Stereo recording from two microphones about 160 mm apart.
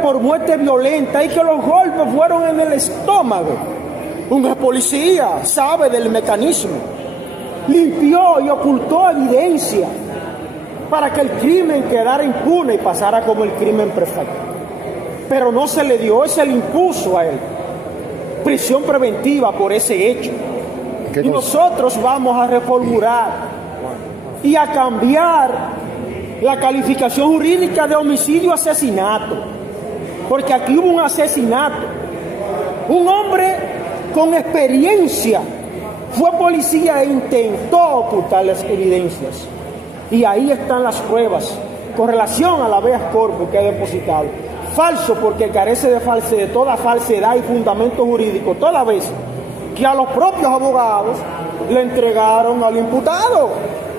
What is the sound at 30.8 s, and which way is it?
A man's voice, 20° right (ahead or behind).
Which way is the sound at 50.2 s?
20° right (ahead or behind).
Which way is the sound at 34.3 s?
20° right (ahead or behind).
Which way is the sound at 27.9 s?
35° right (ahead or behind).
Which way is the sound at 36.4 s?
20° right (ahead or behind).